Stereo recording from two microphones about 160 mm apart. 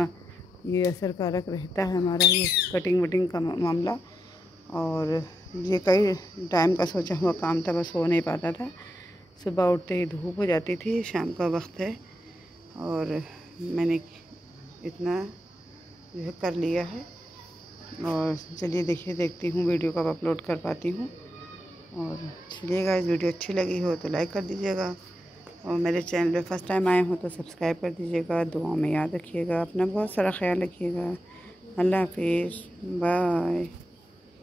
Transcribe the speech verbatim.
ये असरकारक रहता है हमारा ये कटिंग वटिंग का मामला। और ये कई टाइम का सोचा हुआ काम था, बस हो नहीं पाता था। सुबह उठते ही धूप हो जाती थी, शाम का वक्त है और मैंने इतना जो है कर लिया है। और चलिए देखिए देखती हूँ वीडियो कब अपलोड कर पाती हूँ। और चलिएगा, इस वीडियो अच्छी लगी हो तो लाइक कर दीजिएगा और मेरे चैनल पे फर्स्ट टाइम आए हो तो सब्सक्राइब कर दीजिएगा। दुआ में याद रखिएगा, अपना बहुत सारा ख्याल रखिएगा। अल्लाह हाफिज़, बाय।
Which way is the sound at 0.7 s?
20° left (ahead or behind).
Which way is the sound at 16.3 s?
5° left (ahead or behind).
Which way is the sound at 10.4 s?
25° left (ahead or behind).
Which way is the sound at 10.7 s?
5° left (ahead or behind).